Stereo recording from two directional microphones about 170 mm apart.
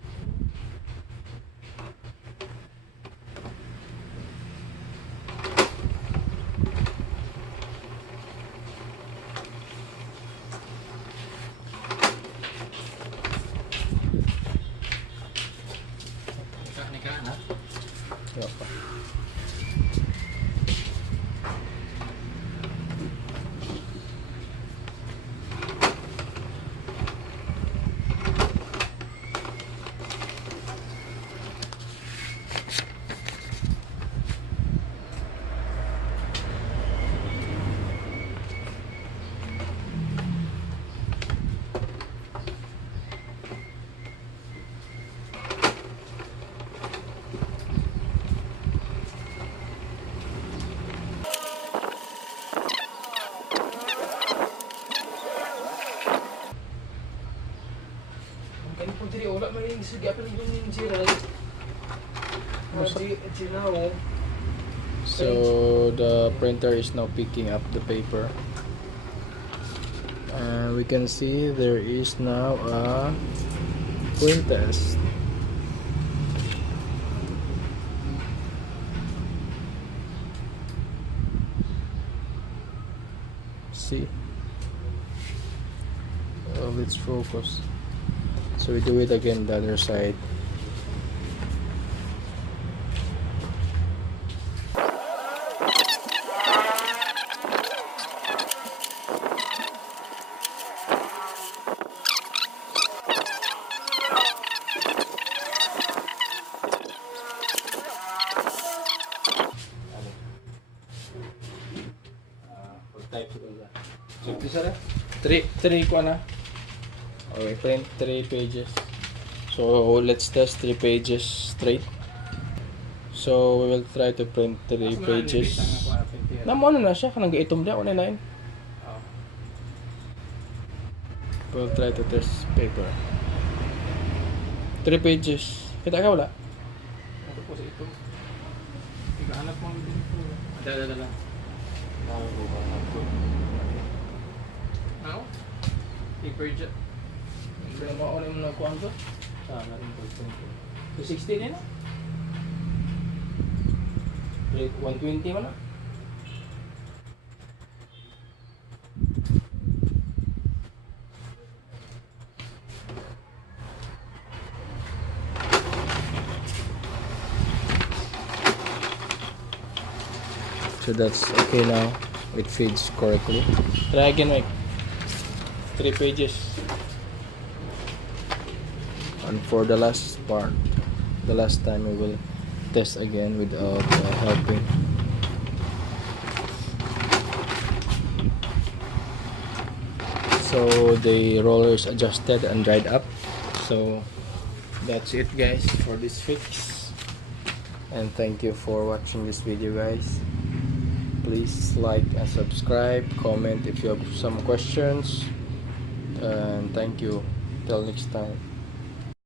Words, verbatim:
Jadi olah main segi apa ni pun jiran. Jiran. So the printer is now picking up the paper. And we can see there is now a print test. See. Oh, let's focus. So we do it again the other side. Three, three ko na. Okay, print three pages. So let's test three pages straight. So we will try to print three pages. Namo ano na siya kanang giitom dia una nine. We'll try to test paper. Three pages. Kita ka wala? Ito po sa ito. Igahanap mo dito. Ada ada ada. Now? Paper jet. Kaya mauna mo na kuhaan ko? Sana rin po ito. two sixty din na? one twenty man na? So that's okay now. It feeds correctly. Try again, Mike. Three pages. And for the last part, the last time we will test again without uh, helping. So the roller is adjusted and dried up. So that's it, guys, for this fix. And thank you for watching this video, guys. Please like and subscribe, comment if you have some questions, and thank you. Till next time.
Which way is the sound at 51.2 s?
Centre (ahead or behind).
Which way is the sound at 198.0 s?
15° left (ahead or behind).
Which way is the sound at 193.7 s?
90° left.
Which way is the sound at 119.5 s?
45° left (ahead or behind).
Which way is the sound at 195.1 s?
70° left (ahead or behind).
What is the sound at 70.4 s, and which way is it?
Speech, 25° left (ahead or behind).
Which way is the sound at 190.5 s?
15° left (ahead or behind).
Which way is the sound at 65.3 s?
40° left (ahead or behind).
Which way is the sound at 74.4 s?
20° left (ahead or behind).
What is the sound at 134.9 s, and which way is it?
Speech, 40° left (ahead or behind).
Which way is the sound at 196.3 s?
55° left (ahead or behind).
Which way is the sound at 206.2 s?
30° left (ahead or behind).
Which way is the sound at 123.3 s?
40° left (ahead or behind).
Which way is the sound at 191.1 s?
30° left (ahead or behind).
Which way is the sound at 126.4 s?
40° left (ahead or behind).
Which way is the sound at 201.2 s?
15° left (ahead or behind).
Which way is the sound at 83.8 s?
15° left (ahead or behind).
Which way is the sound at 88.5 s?
15° left (ahead or behind).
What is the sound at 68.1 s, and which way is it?
Speech, 25° left (ahead or behind).